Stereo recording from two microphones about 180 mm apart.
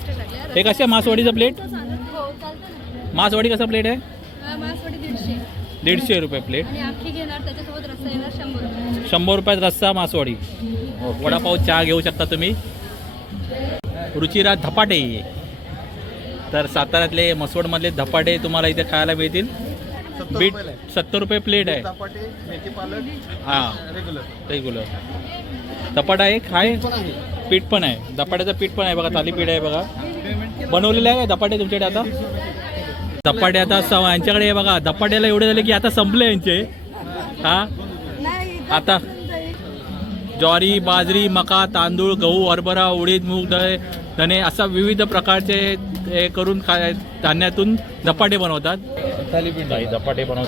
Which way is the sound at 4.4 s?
10° right (ahead or behind).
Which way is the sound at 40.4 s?
15° right (ahead or behind).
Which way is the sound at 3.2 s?
15° right (ahead or behind).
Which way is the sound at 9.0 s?
15° right (ahead or behind).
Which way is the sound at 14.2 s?
20° right (ahead or behind).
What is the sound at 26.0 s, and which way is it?
Speech, 15° right (ahead or behind).